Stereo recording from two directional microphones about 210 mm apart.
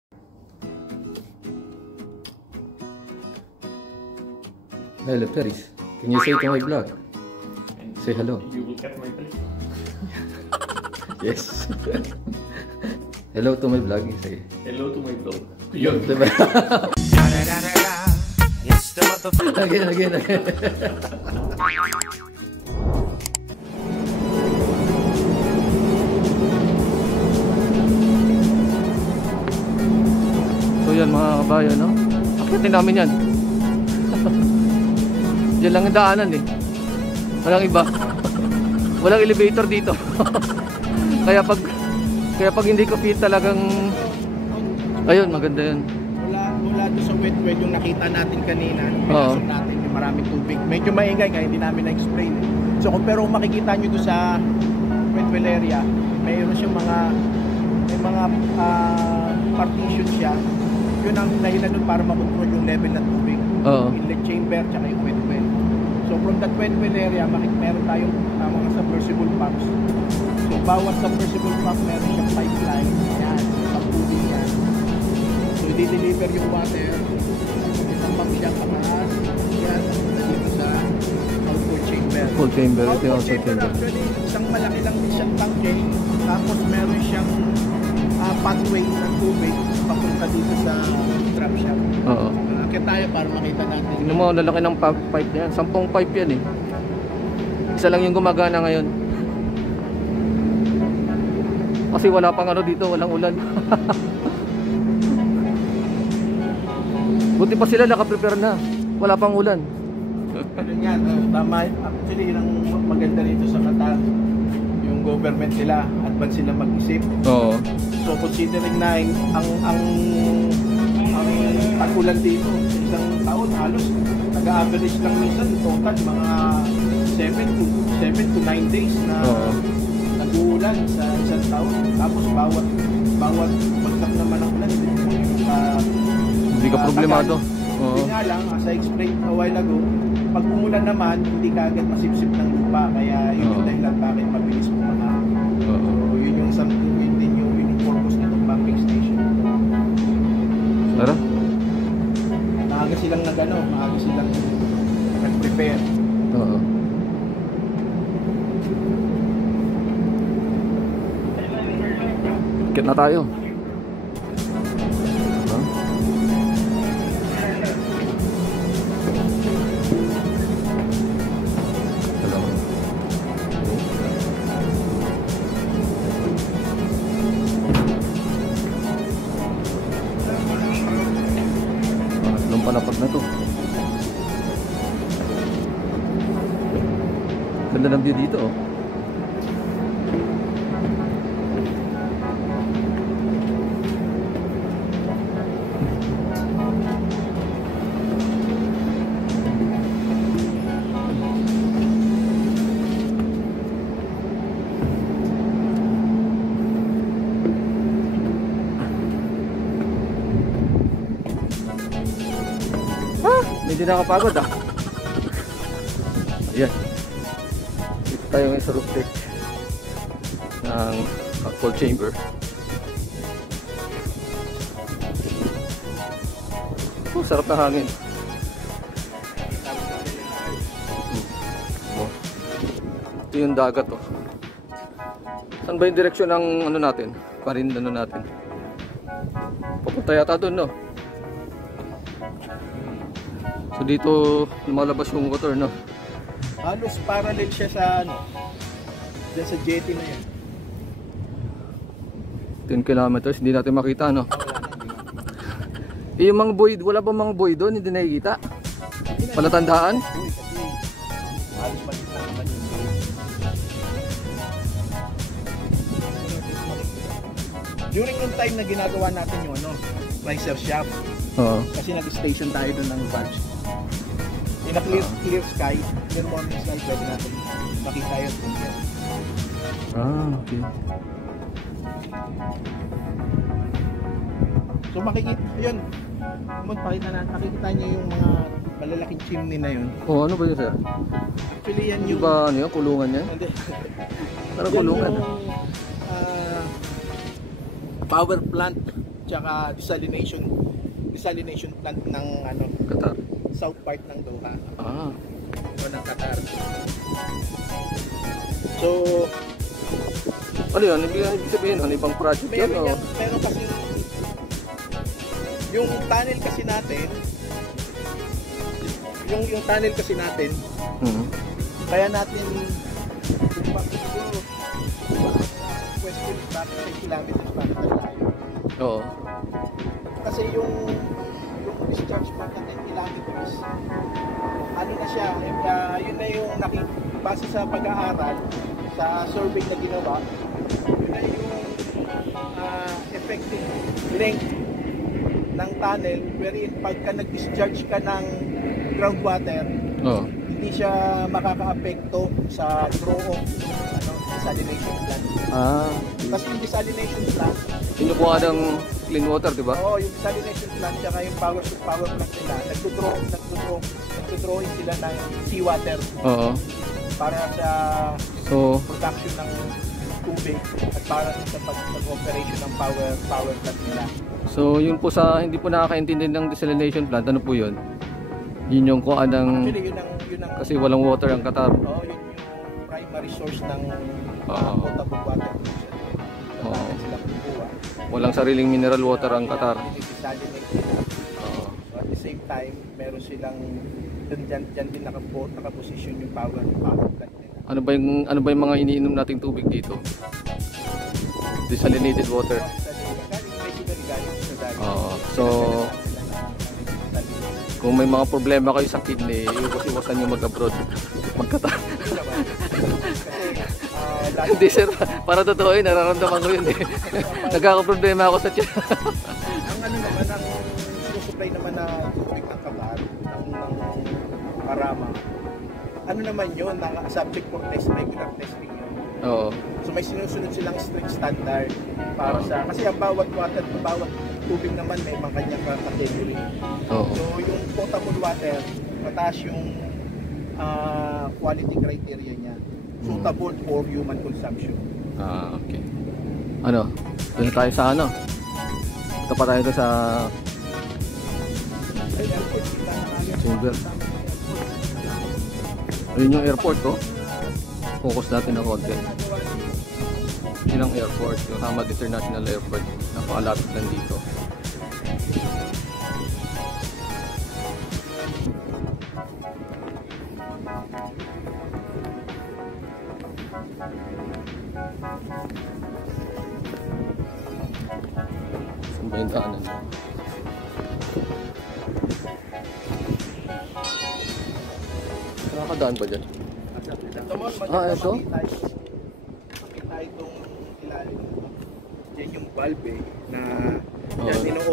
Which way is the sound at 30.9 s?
Centre (ahead or behind).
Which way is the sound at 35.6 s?
Centre (ahead or behind).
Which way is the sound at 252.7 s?
5° left (ahead or behind).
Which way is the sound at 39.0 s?
Centre (ahead or behind).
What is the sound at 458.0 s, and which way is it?
Speech, 5° right (ahead or behind).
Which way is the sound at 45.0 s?
Centre (ahead or behind).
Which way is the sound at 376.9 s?
5° right (ahead or behind).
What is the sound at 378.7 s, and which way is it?
Speech, 10° right (ahead or behind).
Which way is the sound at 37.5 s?
Centre (ahead or behind).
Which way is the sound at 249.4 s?
35° left (ahead or behind).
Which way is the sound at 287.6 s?
15° left (ahead or behind).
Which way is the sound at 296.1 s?
25° left (ahead or behind).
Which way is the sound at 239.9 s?
5° right (ahead or behind).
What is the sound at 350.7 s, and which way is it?
Speech, 15° right (ahead or behind).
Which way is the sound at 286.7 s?
5° left (ahead or behind).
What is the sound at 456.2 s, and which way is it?
Speech, 10° left (ahead or behind).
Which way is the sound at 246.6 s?
10° left (ahead or behind).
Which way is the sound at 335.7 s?
10° right (ahead or behind).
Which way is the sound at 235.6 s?
10° left (ahead or behind).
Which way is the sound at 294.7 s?
15° left (ahead or behind).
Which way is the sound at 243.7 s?
Centre (ahead or behind).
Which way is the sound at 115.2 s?
5° left (ahead or behind).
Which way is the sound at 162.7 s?
10° right (ahead or behind).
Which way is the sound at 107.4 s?
10° right (ahead or behind).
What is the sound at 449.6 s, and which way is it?
Speech, 10° left (ahead or behind).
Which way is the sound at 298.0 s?
25° left (ahead or behind).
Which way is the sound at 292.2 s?
15° left (ahead or behind).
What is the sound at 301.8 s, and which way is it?
Speech, 35° left (ahead or behind).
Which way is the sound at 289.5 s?
55° left (ahead or behind).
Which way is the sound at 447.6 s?
5° left (ahead or behind).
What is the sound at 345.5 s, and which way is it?
Speech, 15° right (ahead or behind).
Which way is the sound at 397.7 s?
5° right (ahead or behind).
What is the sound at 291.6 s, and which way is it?
Speech, 40° left (ahead or behind).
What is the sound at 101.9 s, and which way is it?
Speech, 10° right (ahead or behind).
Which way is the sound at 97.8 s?
Centre (ahead or behind).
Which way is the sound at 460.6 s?
Centre (ahead or behind).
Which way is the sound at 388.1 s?
5° right (ahead or behind).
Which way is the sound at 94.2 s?
5° right (ahead or behind).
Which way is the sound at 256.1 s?
10° right (ahead or behind).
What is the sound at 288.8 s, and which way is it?
Speech, 40° left (ahead or behind).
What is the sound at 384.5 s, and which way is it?
Speech, centre (ahead or behind).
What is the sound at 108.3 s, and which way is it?
Speech, 15° right (ahead or behind).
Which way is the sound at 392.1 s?
10° right (ahead or behind).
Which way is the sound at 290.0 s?
20° left (ahead or behind).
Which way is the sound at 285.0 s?
20° left (ahead or behind).